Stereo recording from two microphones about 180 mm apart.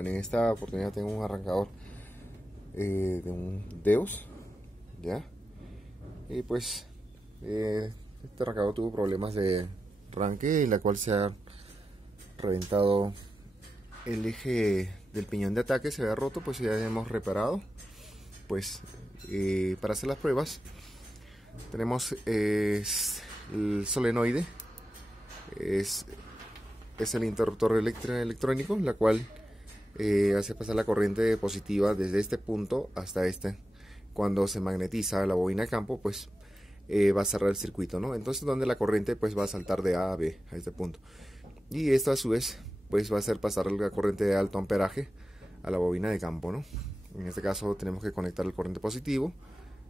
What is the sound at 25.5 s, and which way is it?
Speech, centre (ahead or behind).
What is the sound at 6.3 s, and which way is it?
Speech, centre (ahead or behind).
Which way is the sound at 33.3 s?
Centre (ahead or behind).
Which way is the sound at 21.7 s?
Centre (ahead or behind).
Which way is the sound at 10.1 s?
45° right (ahead or behind).